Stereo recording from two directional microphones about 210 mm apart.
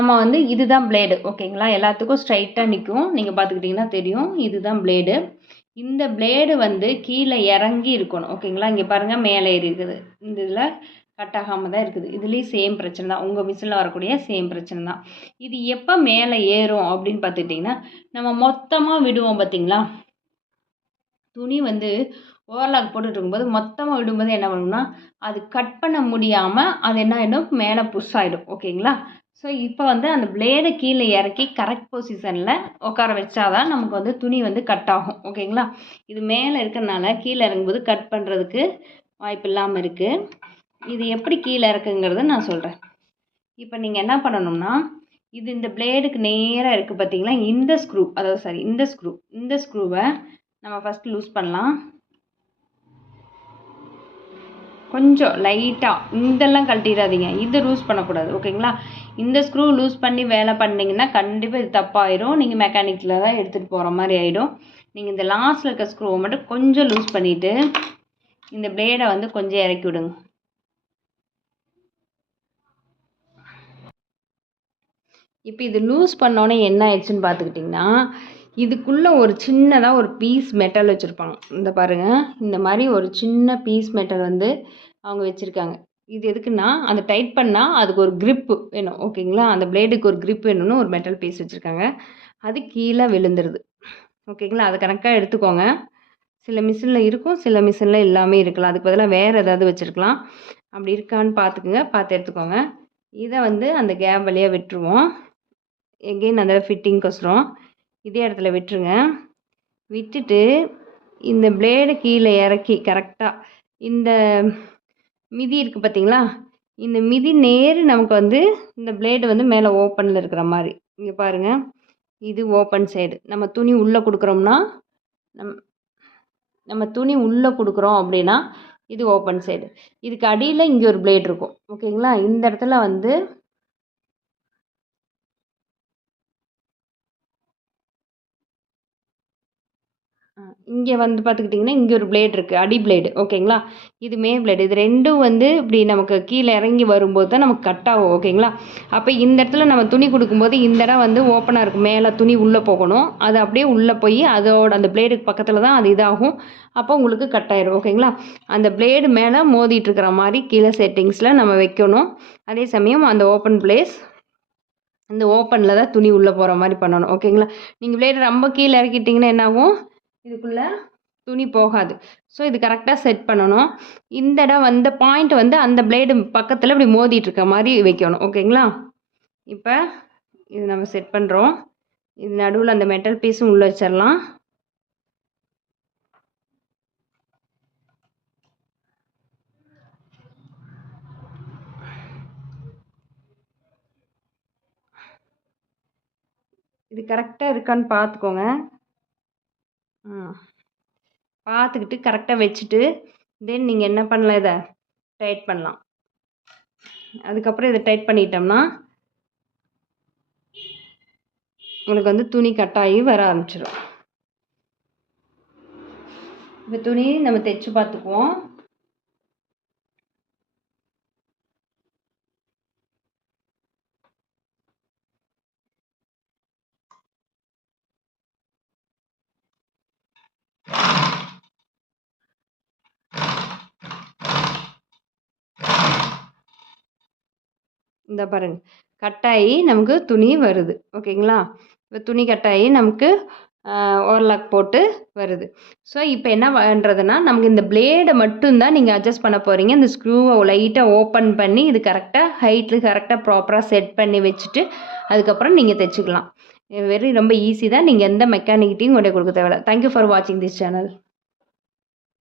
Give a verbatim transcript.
நம்ம வந்து இதுதான் பிளேடு ஓகேங்களா. எல்லாத்துக்கும் ஸ்ட்ரைட்டாக நிற்கும், நீங்கள் பார்த்துக்கிட்டிங்கன்னா தெரியும். இதுதான் பிளேடு. இந்த பிளேடு வந்து கீழே இறங்கி இருக்கணும் ஓகேங்களா. இங்கே பாருங்கள் மேலே ஏறி இருக்குது, இந்த இதில் கட் ஆகாமல் தான் இருக்குது. இதுலேயும் சேம் பிரச்சனை தான், உங்கள் மிஷினில் வரக்கூடிய சேம் பிரச்சனை தான். இது எப்போ மேலே ஏறும் அப்படின்னு பார்த்துக்கிட்டிங்கன்னா, நம்ம மொத்தமாக விடுவோம் பார்த்திங்களா, துணி வந்து ஓவர்லாக் போட்டுட்டு இருக்கும்போது மொத்தமாக விடும்போது என்ன பண்ணணும்னா அது கட் பண்ண முடியாமல் அது என்ன ஆகிடும், மேலே புஷ் ஆகிடும் ஓகேங்களா. ஸோ இப்போ வந்து அந்த பிளேடை கீழே இறக்கி கரெக்ட் பொசிஷனில் உட்கார வச்சாதான் நமக்கு வந்து துணி வந்து கட் ஆகும் ஓகேங்களா. இது மேலே இருக்கிறனால கீழே இறங்கும்போது கட் பண்ணுறதுக்கு வாய்ப்பு இல்லாமல் இருக்குது. இது எப்படி கீழே இறக்குங்கிறத நான் சொல்கிறேன். இப்போ நீங்கள் என்ன பண்ணணும்னா, இது இந்த பிளேடுக்கு நேராக இருக்குது பார்த்தீங்களா, இந்த ஸ்க்ரூ, அதாவது சாரி இந்த ஸ்க்ரூ இந்த ஸ்க்ரூவை நம்ம ஃபஸ்ட்டு லூஸ் பண்ணலாம். கொஞ்சம் லைட்டாக, இதெல்லாம் கழட்டிடாதீங்க, இது லூஸ் பண்ணக்கூடாது ஓகேங்களா. இந்த ஸ்க்ரூ லூஸ் பண்ணி வேலை பண்ணிங்கன்னா கண்டிப்பாக இது தப்பாயிடும், நீங்கள் மெக்கானிக்கில் தான் எடுத்துகிட்டு போகிற மாதிரி ஆகிடும். நீங்கள் இந்த லாஸ்ட்டில் இருக்க ஸ்க்ரூவை மட்டும் கொஞ்சம் லூஸ் பண்ணிவிட்டு இந்த பிளேடை வந்து கொஞ்சம் இறக்கி விடுங்க. இப்போ இது லூஸ் பண்ணோன்னே என்ன ஆயிடுச்சுன்னு பார்த்துக்கிட்டிங்கன்னா, இதுக்குள்ளே ஒரு சின்னதாக ஒரு பீஸ் மெட்டல் வச்சுருப்பாங்க. இந்த பாருங்கள், இந்த மாதிரி ஒரு சின்ன பீஸ் மெட்டல் வந்து அவங்க வச்சுருக்காங்க. இது எதுக்குன்னா, அந்த டைட் பண்ணால் அதுக்கு ஒரு க்ரிப்பு வேணும் ஓகேங்களா. அந்த பிளேடுக்கு ஒரு க்ரிப் வேணும்னு ஒரு மெட்டல் பீஸ் வச்சுருக்காங்க. அது கீழே விழுந்துருது ஓகேங்களா. அதை கணக்காக எடுத்துக்கோங்க. சில மிஷினில் இருக்கும், சில மிஷினில் எல்லாமே இருக்கலாம். அதுக்கு பதிலாக வேறு ஏதாவது வச்சுருக்கலாம். அப்படி இருக்கான்னு பார்த்துக்குங்க, பார்த்து எடுத்துக்கோங்க. இதை வந்து அந்த கேப் வழியாக விட்டுருவோம். எகெயின் அந்த ஃபிட்டிங்கொசரம் இதே இடத்துல விட்டுருங்க. விட்டுட்டு இந்த பிளேடை கீழே இறக்கி கரெக்டாக இந்த மிதி இருக்குது பார்த்தீங்களா, இந்த மிதி நேர் நமக்கு வந்து இந்த பிளேடு வந்து மேலே ஓப்பனில் இருக்கிற மாதிரி. இங்கே பாருங்கள், இது ஓப்பன் சைடு. நம்ம துணி உள்ளே கொடுக்குறோம்னா நம் நம்ம துணி உள்ளே கொடுக்குறோம் அப்படின்னா இது ஓப்பன் சைடு. இதுக்கு அடியில் இங்கே ஒரு பிளேட் இருக்கும் ஓகேங்களா. இந்த இடத்துல வந்து இங்கே வந்து பார்த்துக்கிட்டிங்கன்னா இங்கே ஒரு பிளேட் இருக்குது, அடி பிளேடு ஓகேங்களா. இது மே பிளேடு. இது ரெண்டும் வந்து இப்படி நமக்கு கீழே இறங்கி வரும்போது தான் நமக்கு கட் ஆகும் ஓகேங்களா. அப்போ இந்த இடத்துல நம்ம துணி கொடுக்கும்போது இந்த இடம் வந்து ஓப்பனாக இருக்கும், மேலே துணி உள்ளே போகணும். அது அப்படியே உள்ளே போய் அதோட அந்த பிளேடுக்கு பக்கத்தில் தான் அது இதாகும். அப்போ உங்களுக்கு கட் ஆகிடும் ஓகேங்களா. அந்த பிளேடு மேலே மோதிட்டு இருக்கிற மாதிரி கீழே செட்டிங்ஸில் நம்ம வைக்கணும். அதே சமயம் அந்த ஓப்பன் பிளேஸ், இந்த ஓப்பனில் தான் துணி உள்ளே போகிற மாதிரி பண்ணணும் ஓகேங்களா. நீங்கள் பிளேடு ரொம்ப கீழே இறக்கிட்டிங்கன்னா என்னாகும், இதுக்குள்ளே துணி போகாது. ஸோ இது கரெக்டாக செட் பண்ணணும். இந்த இடம் வந்து பாயிண்ட் வந்து அந்த பிளேடு பக்கத்தில் இப்படி மோதிட்டு இருக்க மாதிரி வைக்கணும் ஓகேங்களா. இப்போ இது நம்ம செட் பண்ணுறோம். இது நடுவில் அந்த மெட்டல் பீஸும் உள்ளே வச்சிடலாம். இது கரெக்டாக இருக்கான்னு பார்த்துக்கோங்க. ம் பார்த்துக்கிட்டு கரெக்டாக வச்சுட்டு தென் நீங்கள் என்ன பண்ணலாம், இதை டைட் பண்ணலாம். அதுக்கப்புறம் இதை டைட் பண்ணிட்டோம்னா உங்களுக்கு வந்து துணி கட்டாகி வர ஆரம்பிச்சிடும். இப்போ துணி நம்ம தைச்சு பார்த்துக்குவோம். இந்த பாருங்க, கட்டாயி நமக்கு துணி வருது ஓகேங்களா. இப்போ துணி கட்டாயி நமக்கு ஓவர்லாக் போட்டு வருது. ஸோ இப்போ என்ன பண்ணுறதுன்னா, நமக்கு இந்த பிளேடை மட்டும்தான் நீங்கள் அட்ஜஸ்ட் பண்ண போகிறீங்க. இந்த ஸ்க்ரூவை லைட்டாக ஓப்பன் பண்ணி இது கரெக்டாக ஹைட்டில் கரெக்டாக ப்ராப்பராக செட் பண்ணி வச்சுட்டு அதுக்கப்புறம் நீங்கள் தைச்சிக்கலாம். வெரி ரொம்ப ஈஸி தான். நீங்கள் எந்த மெக்கானிக்கிட்டையும் கொண்டு கொடுக்க தேவையில்லை. தேங்க்யூ ஃபார் வாட்சிங் திஸ் சேனல்.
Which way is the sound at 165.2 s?
50° right (ahead or behind).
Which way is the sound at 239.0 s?
45° right (ahead or behind).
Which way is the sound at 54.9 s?
5° left (ahead or behind).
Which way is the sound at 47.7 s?
5° left (ahead or behind).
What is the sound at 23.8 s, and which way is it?
A woman's voice, 15° left (ahead or behind).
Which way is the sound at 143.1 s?
25° right (ahead or behind).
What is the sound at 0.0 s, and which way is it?
A woman's voice, 15° right (ahead or behind).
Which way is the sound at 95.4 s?
50° right (ahead or behind).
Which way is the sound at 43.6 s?
5° left (ahead or behind).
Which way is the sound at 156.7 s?
25° right (ahead or behind).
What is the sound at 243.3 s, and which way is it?
Speech, 25° right (ahead or behind).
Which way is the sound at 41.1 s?
5° left (ahead or behind).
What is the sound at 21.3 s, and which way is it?
A woman's voice, 20° left (ahead or behind).